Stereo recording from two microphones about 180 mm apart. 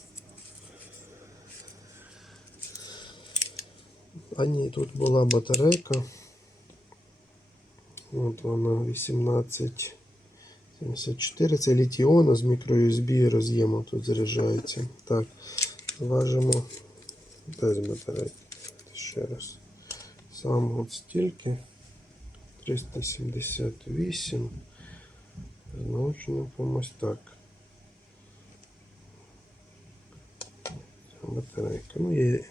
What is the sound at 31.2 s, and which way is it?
Speech, 10° left (ahead or behind).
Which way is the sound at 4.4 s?
25° left (ahead or behind).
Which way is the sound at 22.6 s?
10° left (ahead or behind).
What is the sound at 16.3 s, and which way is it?
Typing, 20° left (ahead or behind).